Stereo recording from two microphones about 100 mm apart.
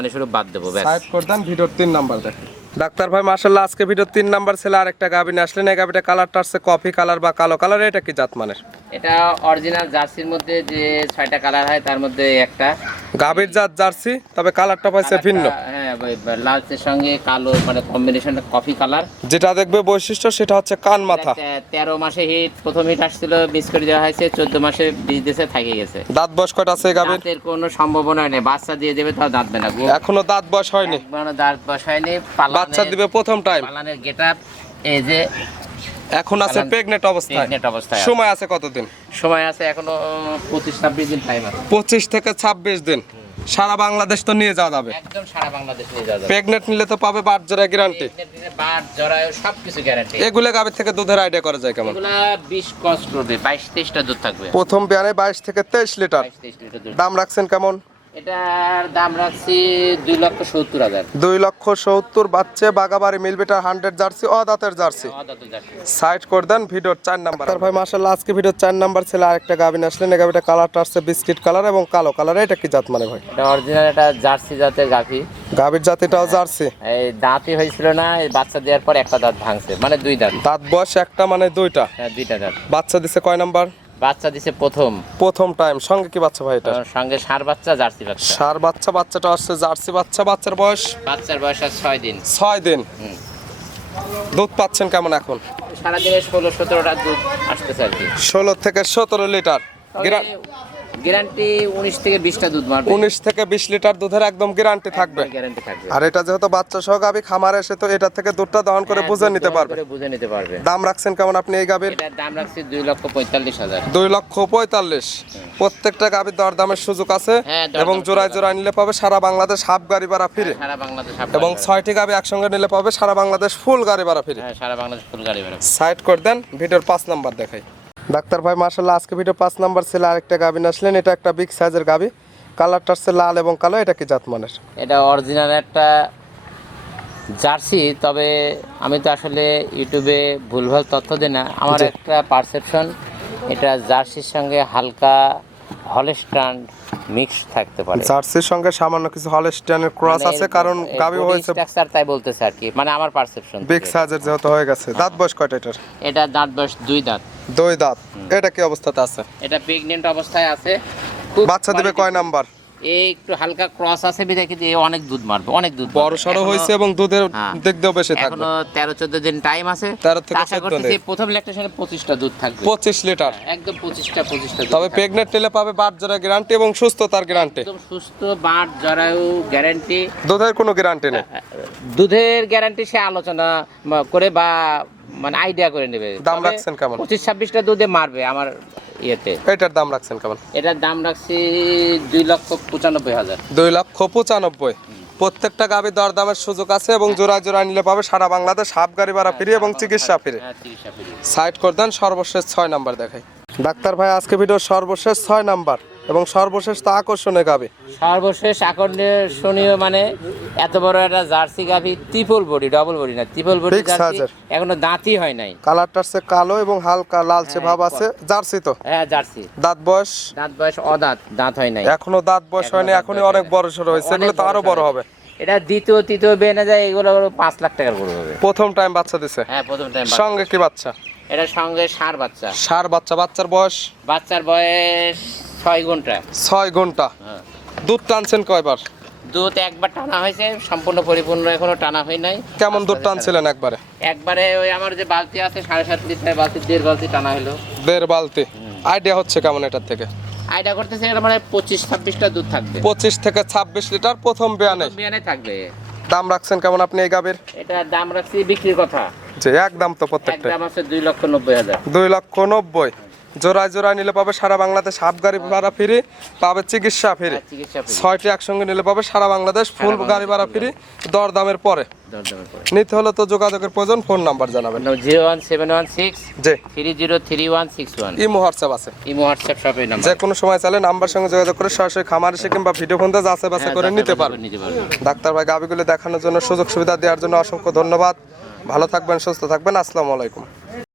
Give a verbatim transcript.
শুরু বাদ দেবো সাইড করে দেন। ভিডিওর তিন নাম্বার দেখেন ডাক্তার ভাই মাশাআল্লাহ আজকে ভিডিওর তিন নাম্বার ছেলে আরেকটা গাভী নিয়ে আসলেন। এই গাভীটা কালারটা আছে কফি কালার বা কালো কালার, এটা কি জাত মানের? এটা অরিজিনাল জার্সির মধ্যে যে ছয়টা কালার হয় তার মধ্যে একটা গাভীর জাত জার্সি, তবে কালারটা পাইছে ভিন্ন। হ্যাঁ ভাই লালের সঙ্গে কালো মানে কম্বিনেশনটা কফি কালার। যেটা দেখবে বৈশিষ্ট্য সেটা হচ্ছে কান মাথা। তেরো মাসে হিট, প্রথম হিট আসছিল মিস করে দেওয়া হয়েছে, চোদ্দ মাসে বীজ দেশে থেকে গেছে। দাঁত বয়স কয়টা আছে গাভীর? দাঁতের কোনো সম্ভাবনা নেই, বাচ্চা দিয়ে দেবে তাও দাঁতবে না, এখনো দাঁত বয়স হয়নি। এখনো দাঁত বয়স হয়নি, বাচ্চা দিবে প্রথম টাইম। পালানের গেটআপ এই যে এখন আছে প্রেগন্যান্ট অবস্থায়। প্রেগন্যান্ট অবস্থায় সময় আছে কতদিন? সময় আছে এখনো পঁচিশ ছাব্বিশ দিন টাইম আছে। পঁচিশ থেকে ছাব্বিশ দিন সারা বাংলাদেশ তো নিয়ে যাওয়া যাবে, একদম সারা বাংলাদেশ নিয়ে যাওয়া যাবে। প্রেগন্যান্ট নিলে তো পাবে বাট জরা গ্যারান্টি, বাট জরা সবকিছু গ্যারান্টি। এগুলা গাভী থেকে দুধের আইডিয়া করা যায় কেমন? এগুলা বিশ ক্রস করবে, বাইশ তেইশ টা দুধ থাকবে। প্রথম বিয়ানে বাইশ থেকে তেইশ লিটার। দাম রাখছেন কেমন? এটার দাম রাখছি দুই লক্ষ সত্তর হাজার। দুই লক্ষ সত্তর। বাচ্চা Bagabari মিলবেটার hundred jersey, অদাতের jersey. Side করে দেন। ভিডিওর চার নাম্বার ভাই মাশাআল্লাহ আজকে ভিডিওর চার নাম্বার ছেলে আরেকটা গাভী আসলেন। এই গাভীটা কালারটা আছে বিস্কিট কালার এবং কালো কালার, এটা কি জাত মানে ভাই? এটা অরিজিনাল এটা জার্সি জাতের গাভী। গাভীর জাতিটাও জার্সি। এই দাঁতই হয়েছিল না, এই বাচ্চা দেওয়ার পর একটা দাঁত ভাঙছে, মানে দুই দাঁত। দাঁত বয়স একটা মানে দুইটা? হ্যাঁ দুইটা দাঁত। বাচ্চা দিছে কয় নাম্বার? বাচ্চা দিছে প্রথম প্রথম টাইম। সঙ্গে কি বাচ্চা ভাই? এটা সঙ্গে ষাঁড় বাচ্চা জার্সি বাচ্চা। ষাঁড় বাচ্চা, বাচ্চাটা আসছে জার্সি বাচ্চা। বাচ্চার বয়স? বাচ্চার বয়স আছে ছয় দিন। ছয় দিন। দুধ পাচ্ছেন কেমন এখন? সারা দিনে ষোলো সতেরোটা দুধ আসতেছে আর কি। ষোলো থেকে সতেরো লিটার গ্যারান্টি। উনিশ থেকে বিশটা দুধ মারবে। উনিশ থেকে বিশ লিটার দুধের একদম গ্যারান্টি থাকবে। গ্যারান্টি থাকবে। আর এটা যেহেতু বাচ্চা সহ গাভী খামারে এসে তো এটা থেকে দুধটা দহন করে বুঝে নিতে পারবে। বুঝে নিতে পারবে। দাম রাখছেন কেমন আপনি এই গাভীর? এটার দাম রাখছি দুই লক্ষ পঁয়তাল্লিশ হাজার। দুই লক্ষ পঁয়তাল্লিশ। প্রত্যেকটা গাভীর দরদামের সুযোগ আছে এবং জোড়ায় জোড়ায় নিলে পাবে সারা বাংলাদেশ হাফ গাড়ি ভাড়া ফ্রি। সারা বাংলাদেশ হাফ। এবং ছয়টি গাভী একসঙ্গে নিলে পাবে সারা বাংলাদেশ ফুল গাড়ি ভাড়া ফ্রি। হ্যাঁ সারা বাংলাদেশ ফুল গাড়ি ভাড়া। সাইড করে দেন। ভিডিওর পাঁচ নাম্বার দেখাই ডাক্তার ভাই মাশাআল্লাহ আজকে ভিডিও পাঁচ নাম্বার ছেলে আরেকটা গাভী আসলেন। এটা একটা বিগ সাইজের গাভী, কালারটা হচ্ছে লাল এবং কালো, এটা কি জাত মানের? এটা অরিজিনাল একটা জার্সি, তবে আমি তো আসলে ইউটিউবে ভুলভাল তথ্য দিই না। আমার একটা পারসেপশন এটা জার্সির সঙ্গে হালকা হলস্টাইন মিক্স থাকতে পারে। জার্সির সঙ্গে সামান্য কিছু হলস্টাইনের ক্রস আছে, কারণ গাভী হয়েছে স্ট্রাকচার তাই বলতেছে আর কি, মানে আমার পারসেপশন। বিগ সাইজের যেহেতু হয়ে গেছে। দাঁত বয়স কয়টা এটার? এটা দাঁত বয়স দুই দাঁত। দুই দাঁত। এটা কি অবস্থাতে আছে? এটা প্রেগন্যান্ট অবস্থায় আছে। বাচ্চা দিবে কয় নাম্বার? এই একটু হালকা ক্রস আছে বিধায় কি অনেক দুধ মারবে, অনেক দুধ। বড় সরো হইছে এবং দুধের দিক দিয়েও বেশি থাকবে। এখনো তেরো চোদ্দ দিন টাইম আছে। তেরো থেকে চোদ্দ দিন। প্রথম ল্যাকটেশনে পঁচিশ টা দুধ থাকবে। পঁচিশ লিটার একদম পঁচিশ টা পঁচিশ টা। তবে প্রেগন্যান্ট নিলে পাবে বাট জরা গ্যারান্টি এবং সুস্থতার গ্যারান্টি। একদম সুস্থ বাট জরায়ু গ্যারান্টি। দুধের কোনো গ্যারান্টি নেই। দুধের গ্যারান্টি সে আলোচনা করে বা মানে আইডিয়া করে নেবে। দাম রাখছেন কেমন? পঁচিশ ছাব্বিশ টা দুধে মারবে আমার ইয়েতে। এটার দাম রাখছেন কেমন? এটার দাম রাখছি দুই লক্ষ পঁচানব্বই হাজার। দুই লক্ষ পঁচানব্বই। প্রত্যেকটা গাভীর দরদামের সুযোগ আছে এবং জোড়া জোড়া নিলে পাবে সারা বাংলাদেশ হাফ গাড়ি ভাড়া ফ্রি এবং চিকিৎসা ফ্রি। সাইড করে দেন। সর্বশেষ ছয় নাম্বার দেখাই ডাক্তার ভাই আজকে ভিডিওর সর্বশেষ ছয় নাম্বার এবং সর্বশেষ তো আকর্ষণীয় গাভী। সর্বশেষ আকর্ষণীয় মানে এত বড় একটা জার্সি গাভী, ট্রিপল বডি, ডাবল বডি না, ট্রিপল বডি জার্সি, এখনো দাঁতই হয় নাই। কালারটা হচ্ছে কালো এবং হালকা লালচে ভাব আছে। জার্সি তো? হ্যাঁ জার্সি। দাঁত বয়স? দাঁত বয়স অদাঁত, দাঁত হয় নাই এখনো। দাঁত বয়স হয়নি, এখনই অনেক বড় সরো হয়েছে। এগুলো তো আরো বড় হবে। এটা দ্বিতীয় তৃতীয় বেনে যায়, এগুলো পাঁচ লাখ টাকার গরু হবে। প্রথম টাইম বাচ্চা দিছে? হ্যাঁ প্রথম টাইম। সঙ্গে কি বাচ্চা? এটা সঙ্গে ষাঁড় বাচ্চা। ষাঁড় বাচ্চা। বাচ্চার বয়স? বাচ্চার বয়স ছয় ঘন্টা। ছয় ঘন্টা। দুধ টানছেন কয়বার? দুধ একবার টানা হয়েছে, সম্পূর্ণ পরিপূর্ণ এখনো টানা হয় নাই। কেমন দুধ টানছিলেন একবারে? একবারে ওই আমার যে বালতি আছে সাড়ে সাত লিটার বালতি, দেড় বালতি টানা হলো। দেড় বালতি। আইডিয়া হচ্ছে কেমন এটার থেকে? আইডিয়া করতেছে এটা মানে পঁচিশ ছাব্বিশটা দুধ থাকবে। পঁচিশ থেকে ছাব্বিশ লিটার প্রথম বিয়ানে বিয়ানে থাকবে। দাম রাখছেন কেমন আপনি এই গাভীর? এটার দাম রাখছি বিক্রির কথা যে একদম তো প্রত্যেকটা দাম আছে দুই লক্ষ নব্বই হাজার। দুই লক্ষ নব্বই। জোড়ায় জোড়ায় নিলে পাবে সারা বাংলাদেশ হাফ গাড়ি ভাড়া ফ্রি, পাবে চিকিৎসা ফ্রি। ছয়টি একসঙ্গে নিলে পাবে সারা বাংলাদেশ ফুল গাড়ি ভাড়া ফ্রি দর দামের পরে। নিতে হলে তো যোগাযোগের প্রয়োজন। ফোন নাম্বার জানাবেন। Zero one seven one six জি three zero three one six one. Imo WhatsApp আছে? ইমো হোয়াটসঅ্যাপ সবই নাম্বার। যে কোনো সময় চাইলে নাম্বার সঙ্গে যোগাযোগ করে সরাসরি খামার এসে কিংবা ভিডিও ফোন দিয়ে যাচাই বাছাই করে নিতে পারবেন। ডাক্তার ভাই গাভীগুলো দেখানোর জন্য, সুযোগ সুবিধা দেওয়ার জন্য অসংখ্য ধন্যবাদ। ভালো থাকবেন, সুস্থ থাকবেন। আসসালামু আলাইকুম।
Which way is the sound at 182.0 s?
35° left (ahead or behind).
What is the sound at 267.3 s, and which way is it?
Speech, 30° left (ahead or behind).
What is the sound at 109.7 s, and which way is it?
Speech, 30° left (ahead or behind).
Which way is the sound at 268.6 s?
Centre (ahead or behind).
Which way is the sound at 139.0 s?
25° left (ahead or behind).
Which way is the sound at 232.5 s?
5° left (ahead or behind).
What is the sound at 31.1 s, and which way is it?
Speech, 20° left (ahead or behind).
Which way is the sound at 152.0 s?
20° left (ahead or behind).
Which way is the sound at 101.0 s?
30° left (ahead or behind).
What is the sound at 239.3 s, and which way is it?
Speech, 20° left (ahead or behind).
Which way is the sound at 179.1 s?
50° left (ahead or behind).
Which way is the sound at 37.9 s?
Centre (ahead or behind).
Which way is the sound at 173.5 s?
50° left (ahead or behind).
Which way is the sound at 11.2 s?
35° left (ahead or behind).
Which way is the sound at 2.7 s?
5° right (ahead or behind).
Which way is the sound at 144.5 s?
20° left (ahead or behind).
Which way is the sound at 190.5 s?
35° left (ahead or behind).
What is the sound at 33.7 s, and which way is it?
Speech, 15° left (ahead or behind).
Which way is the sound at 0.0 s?
25° right (ahead or behind).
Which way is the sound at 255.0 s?
40° left (ahead or behind).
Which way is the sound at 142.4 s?
55° left (ahead or behind).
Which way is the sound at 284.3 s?
40° left (ahead or behind).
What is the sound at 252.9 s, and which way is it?
Speech, centre (ahead or behind).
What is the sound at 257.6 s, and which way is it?
Speech, 45° left (ahead or behind).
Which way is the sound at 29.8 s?
5° left (ahead or behind).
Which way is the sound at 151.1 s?
35° right (ahead or behind).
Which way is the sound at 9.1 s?
30° left (ahead or behind).